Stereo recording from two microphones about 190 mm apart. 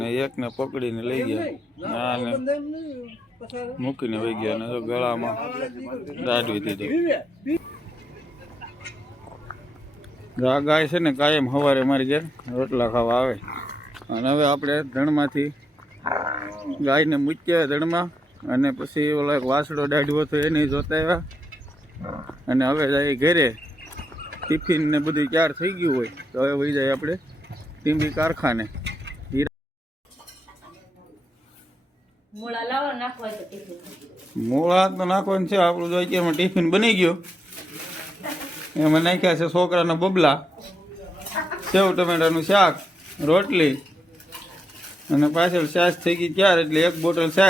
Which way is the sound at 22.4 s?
20° right (ahead or behind).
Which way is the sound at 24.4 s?
15° right (ahead or behind).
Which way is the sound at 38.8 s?
Centre (ahead or behind).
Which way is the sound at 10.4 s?
Centre (ahead or behind).